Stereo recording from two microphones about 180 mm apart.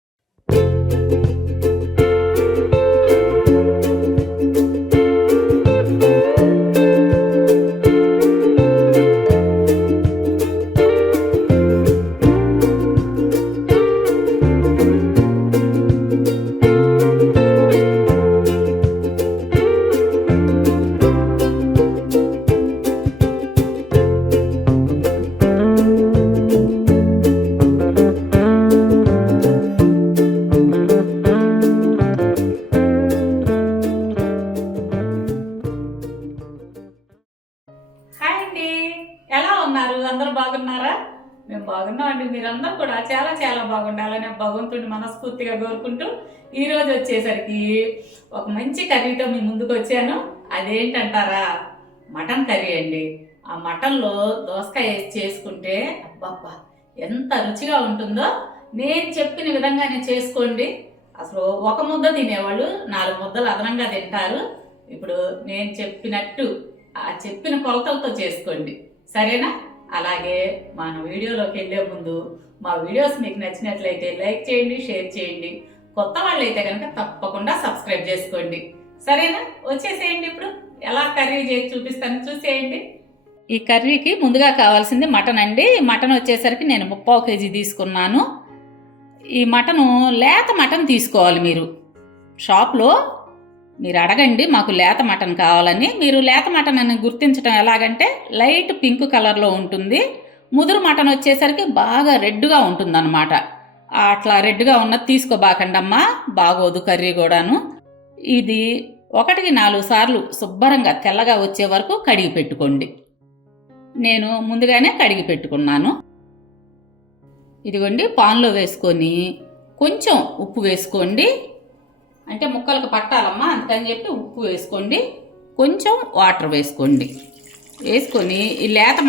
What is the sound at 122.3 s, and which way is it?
Speech, 55° left (ahead or behind).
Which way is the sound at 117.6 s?
50° left (ahead or behind).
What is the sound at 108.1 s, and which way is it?
Speech, 50° left (ahead or behind).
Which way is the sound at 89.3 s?
45° left (ahead or behind).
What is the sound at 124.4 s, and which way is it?
Speech, 55° left (ahead or behind).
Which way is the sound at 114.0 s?
50° left (ahead or behind).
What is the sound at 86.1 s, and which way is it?
A woman's voice, 45° left (ahead or behind).